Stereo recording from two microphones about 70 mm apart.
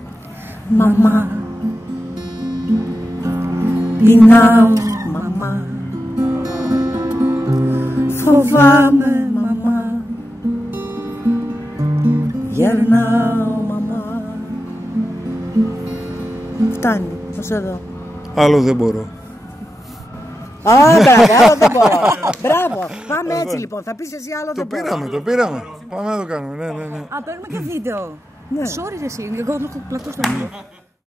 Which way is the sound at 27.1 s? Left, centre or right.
Right.